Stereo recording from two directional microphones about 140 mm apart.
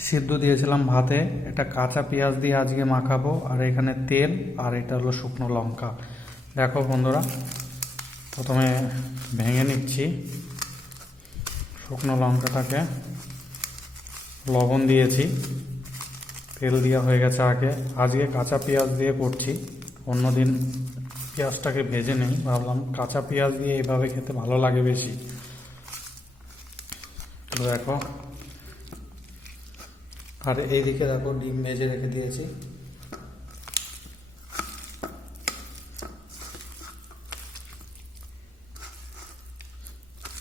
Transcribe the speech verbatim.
সিদ্ধ দিয়েছিলাম ভাতে, এটা কাঁচা পেঁয়াজ দিয়ে আজকে মাখাবো, আর এখানে তেল, আর এটা হলো শুকনো লঙ্কা। দেখো বন্ধুরা, প্রথমে ভেঙে নিচ্ছি শুকনো লঙ্কাটাকে, লবণ দিয়েছি, তেল দেওয়া হয়ে গেছে আগে। আজকে কাঁচা পেঁয়াজ দিয়ে করছি, অন্যদিন পেঁয়াজটাকে ভেজে নেই, ভাবলাম কাঁচা পেঁয়াজ দিয়ে এইভাবে খেতে ভালো লাগে বেশি। তো দেখো, আর এইদিকে দেখো ডিম ভেজে রেখে দিয়েছি।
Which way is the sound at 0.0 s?
20° left (ahead or behind).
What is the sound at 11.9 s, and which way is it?
A man's voice, 10° left (ahead or behind).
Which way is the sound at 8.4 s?
15° left (ahead or behind).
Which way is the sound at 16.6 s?
15° left (ahead or behind).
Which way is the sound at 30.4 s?
25° left (ahead or behind).